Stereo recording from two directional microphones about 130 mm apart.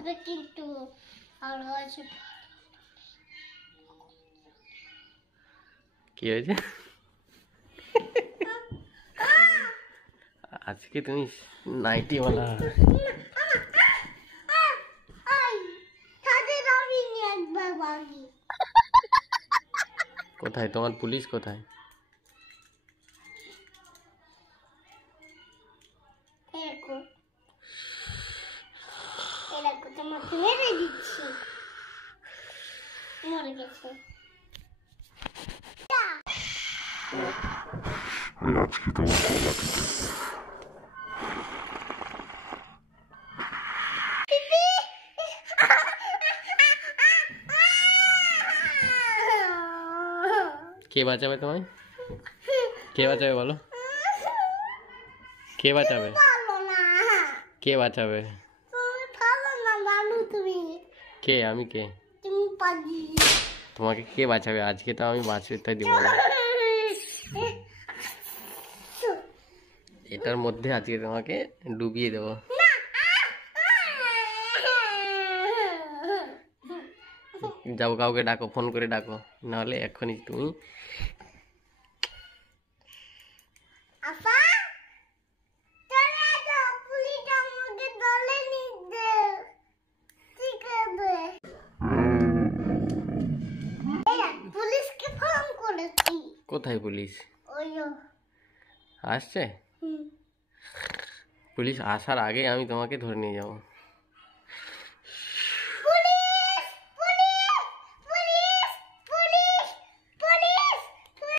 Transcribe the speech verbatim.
কিন্তু আর আছে কি হয়েছে আজকে তুমি নাইটি वाला কোথায় তোমার পুলিশ কোথায় এরকম এরকম তোমার মেরে দিচ্ছি মরে গেছে আজকে তোমার গলা কে বাঁচাবে তোমায় কে বাঁচাবে বলো কে বাঁচাবে কে বাঁচাবে কে আমি কে তোমাকে কে বাঁচাবে আজকে তো আমি বাঁচতে দিব না এটার মধ্যে আজকে তোমাকে ডুবিয়ে দেব যাও কাউকে ডাকো ফোন করে ডাকো নাহলে এখনই তুমি কোথায় পুলিশ আসছে পুলিশ আসার আগে আমি তোমাকে ধরে নিয়ে যাব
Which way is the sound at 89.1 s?
10° left (ahead or behind).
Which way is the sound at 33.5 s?
25° left (ahead or behind).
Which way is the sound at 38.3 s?
15° left (ahead or behind).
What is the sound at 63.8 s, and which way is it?
Speech, 30° left (ahead or behind).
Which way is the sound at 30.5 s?
60° left (ahead or behind).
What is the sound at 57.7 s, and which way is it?
Speech, 65° left (ahead or behind).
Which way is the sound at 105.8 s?
10° left (ahead or behind).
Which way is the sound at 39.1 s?
30° left (ahead or behind).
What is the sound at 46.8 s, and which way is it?
Baby cry, 15° left (ahead or behind).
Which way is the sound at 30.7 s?
40° left (ahead or behind).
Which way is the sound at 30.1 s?
40° left (ahead or behind).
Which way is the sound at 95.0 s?
10° left (ahead or behind).